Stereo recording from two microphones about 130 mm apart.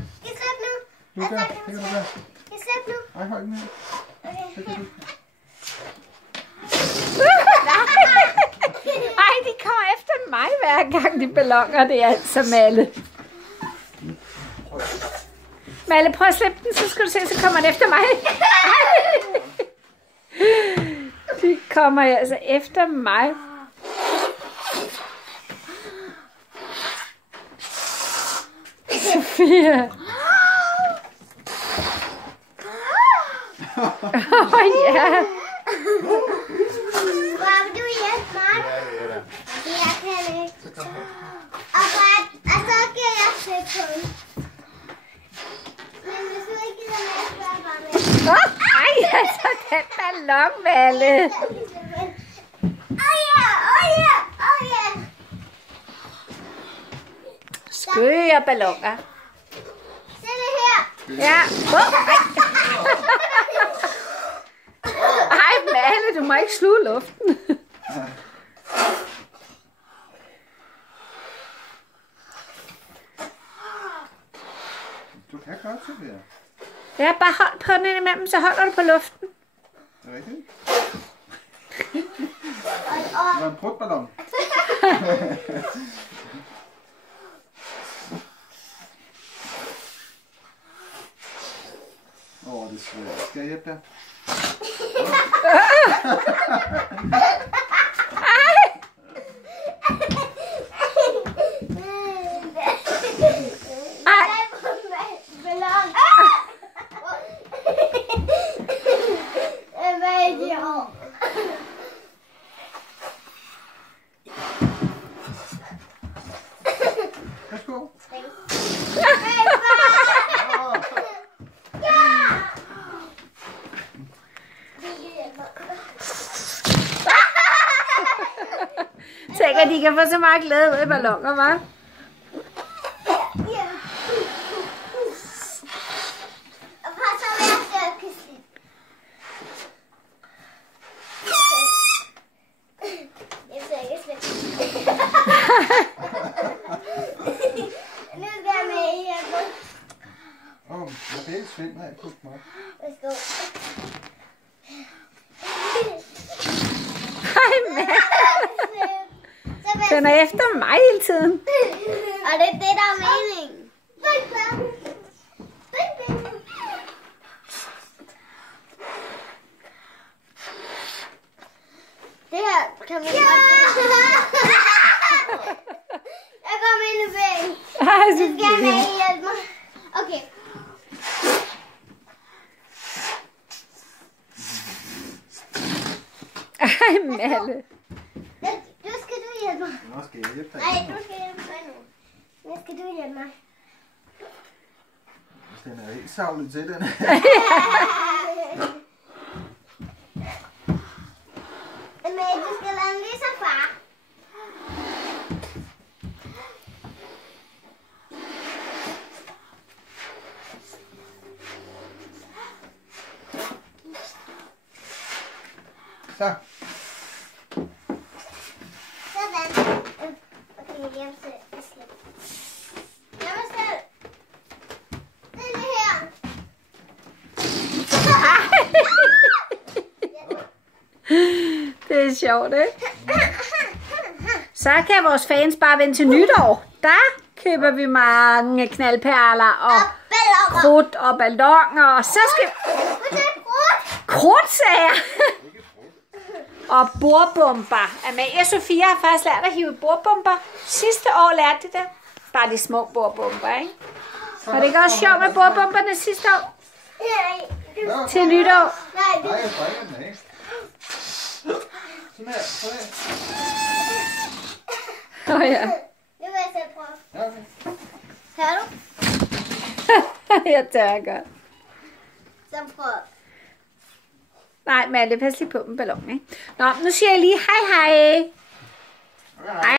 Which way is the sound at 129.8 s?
15° right (ahead or behind).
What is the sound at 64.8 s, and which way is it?
Speech, 5° left (ahead or behind).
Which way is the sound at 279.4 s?
10° right (ahead or behind).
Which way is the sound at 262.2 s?
Centre (ahead or behind).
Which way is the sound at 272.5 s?
30° right (ahead or behind).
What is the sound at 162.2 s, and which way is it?
Child singing, 10° left (ahead or behind).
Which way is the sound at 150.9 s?
5° left (ahead or behind).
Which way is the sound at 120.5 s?
Centre (ahead or behind).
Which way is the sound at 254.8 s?
20° right (ahead or behind).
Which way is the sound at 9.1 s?
Centre (ahead or behind).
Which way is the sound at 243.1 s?
15° left (ahead or behind).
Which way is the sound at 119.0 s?
Centre (ahead or behind).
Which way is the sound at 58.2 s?
5° left (ahead or behind).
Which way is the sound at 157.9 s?
10° right (ahead or behind).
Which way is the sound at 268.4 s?
5° right (ahead or behind).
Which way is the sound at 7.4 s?
5° left (ahead or behind).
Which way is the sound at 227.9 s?
5° right (ahead or behind).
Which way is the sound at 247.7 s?
Centre (ahead or behind).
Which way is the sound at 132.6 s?
Centre (ahead or behind).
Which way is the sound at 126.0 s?
Centre (ahead or behind).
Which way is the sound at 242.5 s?
10° right (ahead or behind).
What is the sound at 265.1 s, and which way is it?
Speech, 5° right (ahead or behind).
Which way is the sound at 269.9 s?
10° left (ahead or behind).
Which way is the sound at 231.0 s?
5° left (ahead or behind).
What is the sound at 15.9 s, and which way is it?
A woman's voice, centre (ahead or behind).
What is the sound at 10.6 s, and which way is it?
A woman's voice, 20° right (ahead or behind).